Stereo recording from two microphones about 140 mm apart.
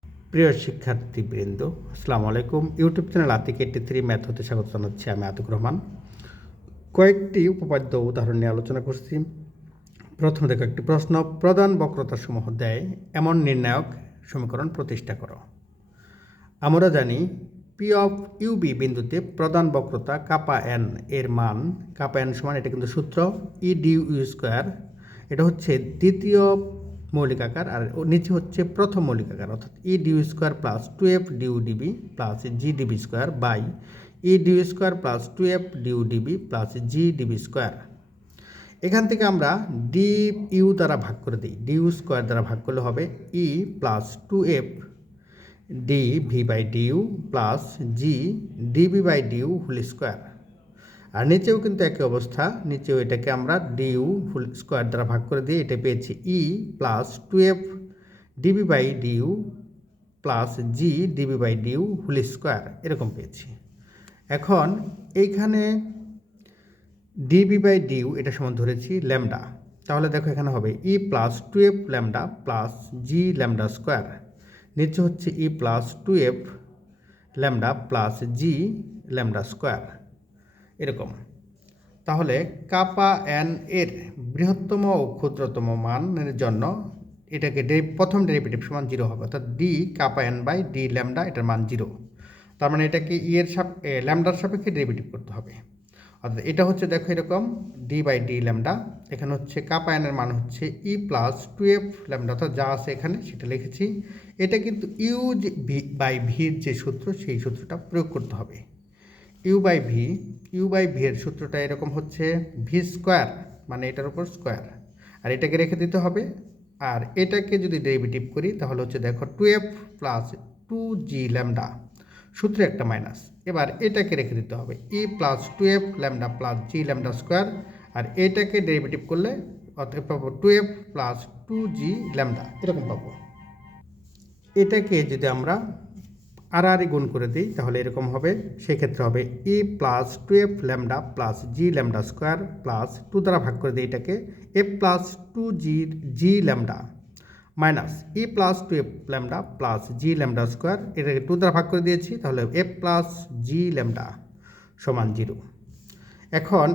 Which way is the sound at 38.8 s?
25° right (ahead or behind).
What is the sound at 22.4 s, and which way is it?
A man's voice, 20° right (ahead or behind).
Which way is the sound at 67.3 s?
15° right (ahead or behind).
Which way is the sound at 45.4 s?
20° right (ahead or behind).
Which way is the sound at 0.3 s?
25° right (ahead or behind).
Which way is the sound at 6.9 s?
10° right (ahead or behind).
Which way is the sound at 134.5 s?
25° right (ahead or behind).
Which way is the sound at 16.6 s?
20° right (ahead or behind).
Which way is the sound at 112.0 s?
10° right (ahead or behind).